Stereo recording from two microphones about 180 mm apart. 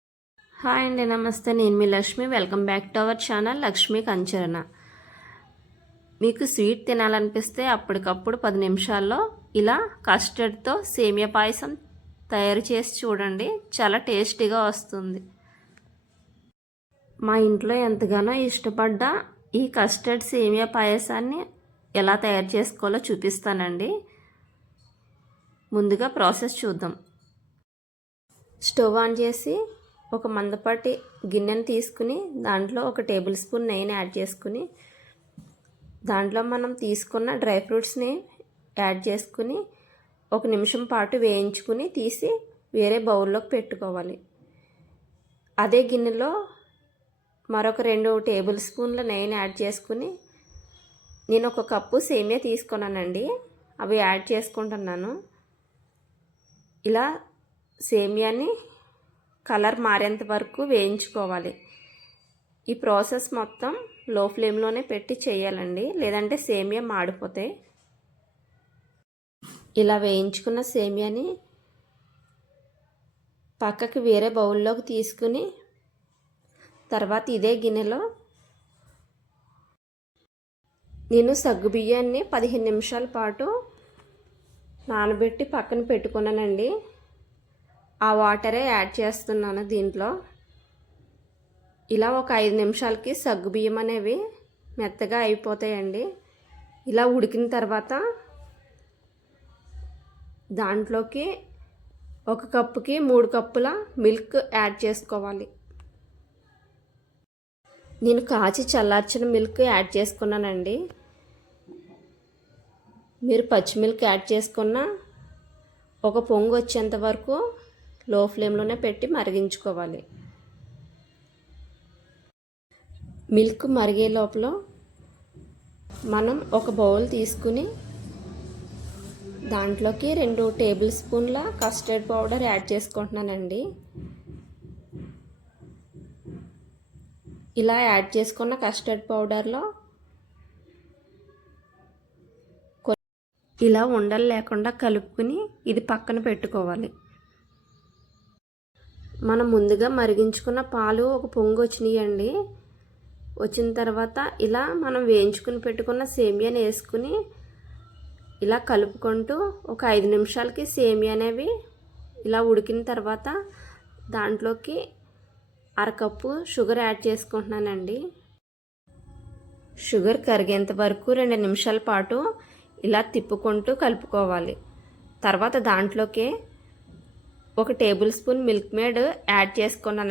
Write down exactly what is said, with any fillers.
Hi అండి, నమస్తే. నేను మీ Lakshmi. Welcome back to our channel Lakshmi Kancharana. మీకు స్వీట్ తినాలనిపిస్తే అప్పటికప్పుడు పది నిమిషాల్లో ఇలా కస్టర్డ్తో సేమియా పాయసం తయారు చేసి చూడండి, చాలా టేస్టీగా వస్తుంది. మా ఇంట్లో ఎంతగానో ఇష్టపడ్డ ఈ కస్టర్డ్ సేమియా పాయసాన్ని ఎలా తయారు చేసుకోవాలో చూపిస్తానండి. ముందుగా ప్రాసెస్ చూద్దాం. స్టవ్ ఆన్ చేసి ఒక మందపాటి గిన్నెను తీసుకుని దాంట్లో ఒక టేబుల్ స్పూన్ నెయ్యిని యాడ్ చేసుకుని దాంట్లో మనం తీసుకున్న డ్రై ఫ్రూట్స్ని యాడ్ చేసుకుని ఒక నిమిషం పాటు వేయించుకుని తీసి వేరే బౌల్లోకి పెట్టుకోవాలి. అదే గిన్నెలో మరొక రెండు టేబుల్ స్పూన్ల నెయ్యిని యాడ్ చేసుకుని నేను ఒక కప్పు సేమియా తీసుకున్నానండి, అవి యాడ్ చేసుకుంటున్నాను. ఇలా సేమియాని కలర్ మారేంత వరకు వేయించుకోవాలి. ఈ ప్రాసెస్ మొత్తం లో ఫ్లేమ్లోనే పెట్టి చేయాలండి, లేదంటే సేమియా మాడిపోతాయి. ఇలా వేయించుకున్న సేమియాని పక్కకి వేరే బౌల్లోకి తీసుకుని తర్వాత ఇదే గిన్నెలో నేను సగ్గుబియ్యాన్ని పదిహేను నిమిషాల పాటు నానబెట్టి పక్కన పెట్టుకున్నానండి. ఆ వాటరే యాడ్ చేస్తున్నాను దీంట్లో. ఇలా ఒక ఐదు నిమిషాలకి సగ్గుబియ్యం అనేవి మెత్తగా అయిపోతాయండి. ఇలా ఉడికిన తర్వాత దాంట్లోకి ఒక కప్పుకి మూడు కప్పుల మిల్క్ యాడ్ చేసుకోవాలి. నేను కాచి చల్లార్చిన మిల్క్ యాడ్ చేసుకున్నానండి. మీరు పచ్చి మిల్క్ యాడ్ చేసుకున్న ఒక పొంగు వచ్చేంత వరకు లో ఫ్లేమ్లోనే పెట్టి మరిగించుకోవాలి. మిల్క్ మరిగే లోపల మనం ఒక బౌల్ తీసుకుని దాంట్లోకి రెండు టేబుల్ స్పూన్ల కస్టర్డ్ పౌడర్ యాడ్ చేసుకుంటున్నానండి. ఇలా యాడ్ చేసుకున్న కస్టర్డ్ పౌడర్లో ఇలా ఉండలు లేకుండా కలుపుకుని ఇది పక్కన పెట్టుకోవాలి. మనం ముందుగా మరిగించుకున్న పాలు ఒక పొంగు వచ్చినాయండి. వచ్చిన తర్వాత ఇలా మనం వేయించుకుని పెట్టుకున్న సేమియాని వేసుకుని ఇలా కలుపుకుంటూ ఒక ఐదు నిమిషాలకి సేమియా అనేవి ఇలా ఉడికిన తర్వాత దాంట్లోకి అరకప్పు షుగర్ యాడ్ చేసుకుంటున్నానండి. షుగర్ కరిగేంత వరకు రెండు నిమిషాల పాటు ఇలా తిప్పుకుంటూ కలుపుకోవాలి. తర్వాత దాంట్లోకి ఒక table spoon milk made add చేసుకున్నాను.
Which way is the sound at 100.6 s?
15° right (ahead or behind).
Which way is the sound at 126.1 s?
20° right (ahead or behind).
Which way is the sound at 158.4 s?
10° right (ahead or behind).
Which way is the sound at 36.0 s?
15° right (ahead or behind).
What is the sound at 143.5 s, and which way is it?
A woman's voice, 10° right (ahead or behind).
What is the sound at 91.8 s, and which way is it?
A woman's voice, 15° right (ahead or behind).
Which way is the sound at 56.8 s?
10° right (ahead or behind).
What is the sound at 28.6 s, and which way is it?
A woman's voice, 15° right (ahead or behind).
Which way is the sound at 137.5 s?
25° right (ahead or behind).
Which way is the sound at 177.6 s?
5° right (ahead or behind).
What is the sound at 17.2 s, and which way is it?
A woman's voice, 15° right (ahead or behind).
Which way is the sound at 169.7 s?
10° right (ahead or behind).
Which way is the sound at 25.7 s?
15° right (ahead or behind).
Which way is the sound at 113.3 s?
20° right (ahead or behind).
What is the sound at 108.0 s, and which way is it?
A woman's voice, 20° right (ahead or behind).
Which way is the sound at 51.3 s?
15° right (ahead or behind).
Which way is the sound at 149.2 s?
5° right (ahead or behind).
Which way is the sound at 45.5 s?
15° right (ahead or behind).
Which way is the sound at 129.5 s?
25° right (ahead or behind).